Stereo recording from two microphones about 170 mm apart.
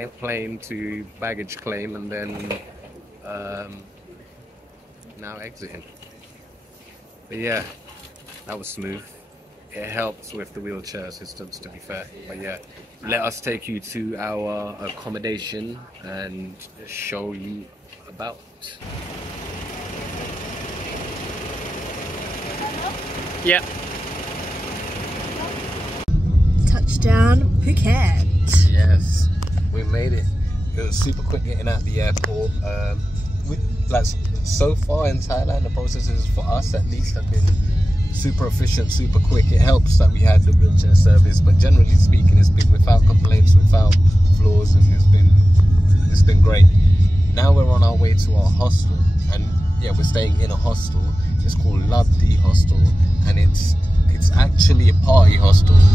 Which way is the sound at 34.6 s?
10° left (ahead or behind).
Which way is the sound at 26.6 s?
5° right (ahead or behind).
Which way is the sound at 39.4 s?
20° left (ahead or behind).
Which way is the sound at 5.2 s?
15° right (ahead or behind).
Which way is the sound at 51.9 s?
20° left (ahead or behind).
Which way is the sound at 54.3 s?
20° left (ahead or behind).